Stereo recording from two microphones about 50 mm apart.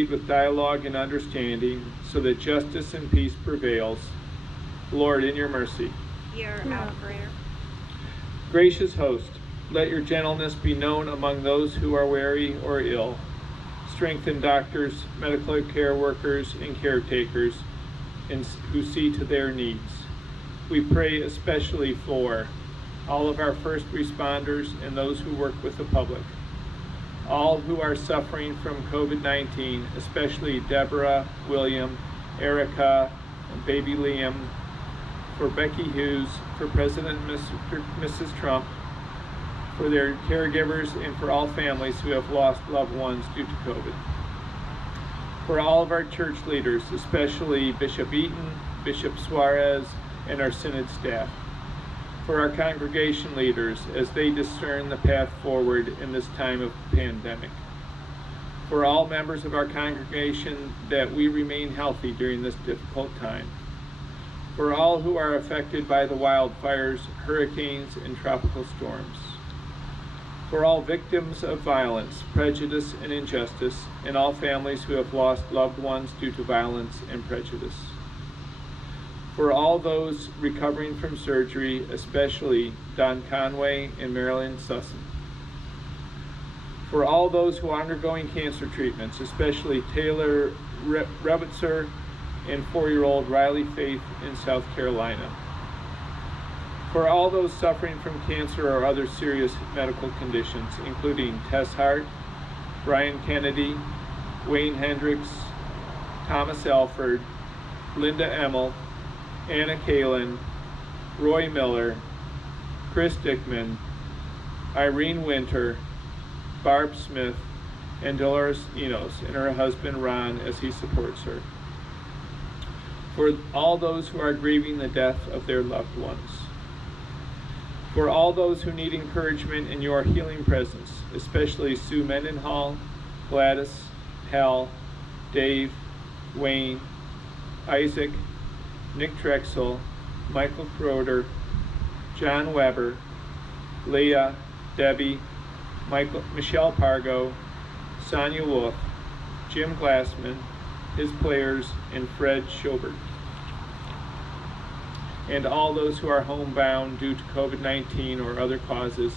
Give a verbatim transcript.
with dialogue and understanding, so that justice and peace prevails. Lord, in your mercy, hear our prayer. Gracious host, let your gentleness be known among those who are weary or ill. Strengthen doctors, medical care workers, and caretakers and who see to their needs. We pray especially for all of our first responders and those who work with the public, all who are suffering from COVID nineteen, especially Deborah, William, Erica, and baby Liam, for Becky Hughes, for President and Missus Trump, for their caregivers, and for all families who have lost loved ones due to COVID. For all of our church leaders, especially Bishop Eaton, Bishop Suarez, and our synod staff. For our congregation leaders as they discern the path forward in this time of pandemic. For all members of our congregation, that we remain healthy during this difficult time. For all who are affected by the wildfires, hurricanes, and tropical storms. For all victims of violence, prejudice, and injustice, and all families who have lost loved ones due to violence and prejudice. For all those recovering from surgery, especially Don Conway and Marilyn Sussin. For all those who are undergoing cancer treatments, especially Taylor Rebitzer and four-year-old Riley Faith in South Carolina. For all those suffering from cancer or other serious medical conditions, including Tess Hart, Brian Kennedy, Wayne Hendricks, Thomas Alford, Linda Emmel, Anna Kalin, Roy Miller, Chris Dickman, Irene Winter, Barb Smith, and Dolores Enos, and her husband Ron as he supports her. For all those who are grieving the death of their loved ones. For all those who need encouragement in your healing presence, especially Sue Mendenhall, Gladys, Hal, Dave, Wayne, Isaac, Nick Trexel, Michael Croder, John Weber, Leah, Debbie, Michael, Michelle Pargo, Sonia Wolf, Jim Glassman, his players, and Fred Schobert. And all those who are homebound due to COVID nineteen or other causes,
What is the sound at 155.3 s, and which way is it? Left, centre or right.
Speech, right.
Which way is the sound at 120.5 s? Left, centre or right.
Right.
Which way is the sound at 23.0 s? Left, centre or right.
Centre.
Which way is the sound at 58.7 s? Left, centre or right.
Centre.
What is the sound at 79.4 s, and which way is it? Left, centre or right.
Speech, centre.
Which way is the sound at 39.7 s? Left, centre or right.
Centre.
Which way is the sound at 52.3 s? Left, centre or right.
Centre.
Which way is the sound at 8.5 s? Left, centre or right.
Right.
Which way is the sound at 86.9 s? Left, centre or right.
Centre.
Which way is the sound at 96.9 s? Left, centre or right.
Centre.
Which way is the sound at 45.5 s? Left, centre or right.
Right.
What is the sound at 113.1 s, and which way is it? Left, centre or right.
Speech, centre.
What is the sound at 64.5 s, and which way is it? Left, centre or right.
Speech, centre.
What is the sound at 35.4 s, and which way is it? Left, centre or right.
Speech, centre.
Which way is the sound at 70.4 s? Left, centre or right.
Centre.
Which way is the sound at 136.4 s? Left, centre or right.
Centre.